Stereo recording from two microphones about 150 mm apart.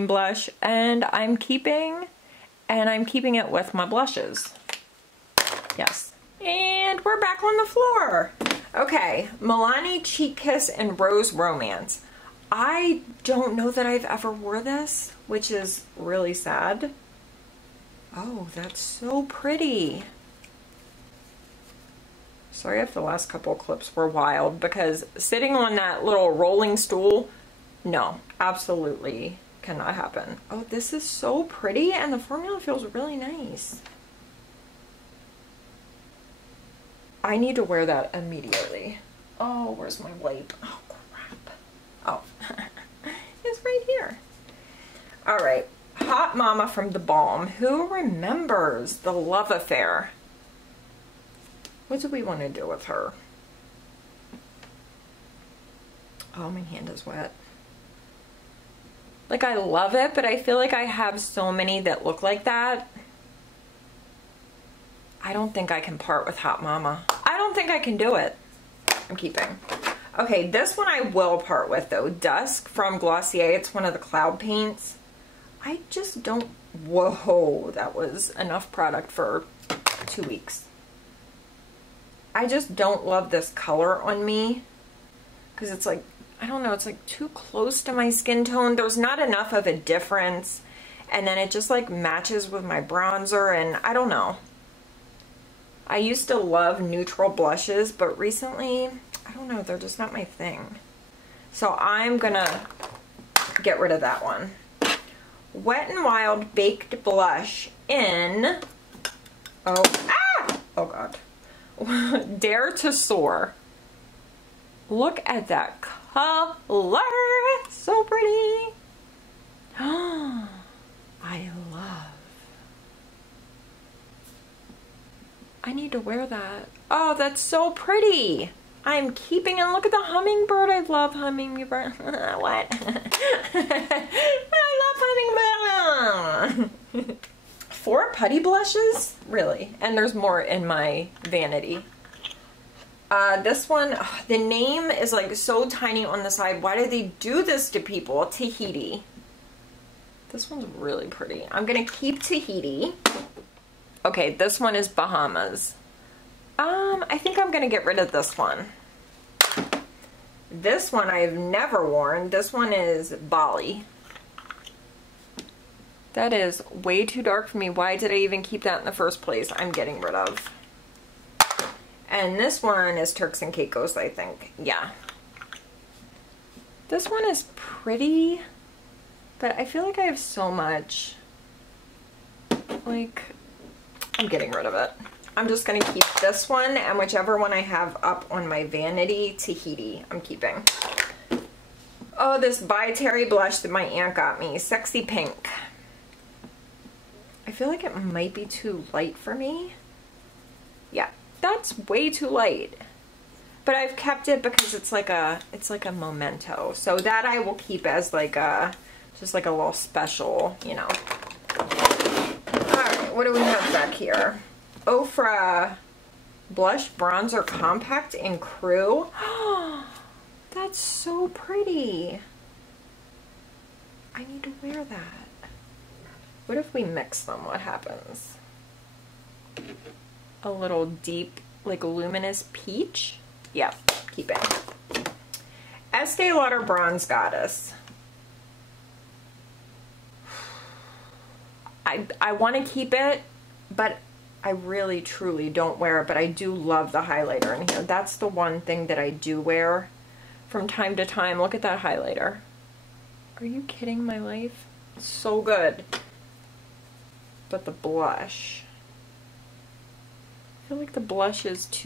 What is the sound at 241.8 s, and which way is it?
Speech, 15° left (ahead or behind).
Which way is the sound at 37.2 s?
10° left (ahead or behind).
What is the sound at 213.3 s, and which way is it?
Speech, 5° right (ahead or behind).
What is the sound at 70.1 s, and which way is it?
Speech, 15° left (ahead or behind).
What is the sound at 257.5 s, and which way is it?
Speech, 10° left (ahead or behind).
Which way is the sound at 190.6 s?
15° right (ahead or behind).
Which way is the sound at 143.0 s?
10° left (ahead or behind).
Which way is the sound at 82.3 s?
10° left (ahead or behind).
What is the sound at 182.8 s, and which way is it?
Speech, 10° left (ahead or behind).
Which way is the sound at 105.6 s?
15° left (ahead or behind).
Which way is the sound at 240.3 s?
10° left (ahead or behind).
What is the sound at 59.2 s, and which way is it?
Speech, 10° left (ahead or behind).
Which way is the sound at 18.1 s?
10° left (ahead or behind).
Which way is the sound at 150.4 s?
10° left (ahead or behind).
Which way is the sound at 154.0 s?
10° left (ahead or behind).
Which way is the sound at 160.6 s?
15° left (ahead or behind).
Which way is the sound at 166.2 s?
10° left (ahead or behind).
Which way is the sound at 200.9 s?
15° left (ahead or behind).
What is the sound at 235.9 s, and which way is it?
Speech, 10° left (ahead or behind).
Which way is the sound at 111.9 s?
10° left (ahead or behind).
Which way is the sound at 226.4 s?
15° left (ahead or behind).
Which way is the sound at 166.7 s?
10° left (ahead or behind).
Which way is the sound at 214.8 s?
10° left (ahead or behind).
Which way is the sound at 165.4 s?
5° left (ahead or behind).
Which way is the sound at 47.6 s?
10° left (ahead or behind).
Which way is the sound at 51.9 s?
15° left (ahead or behind).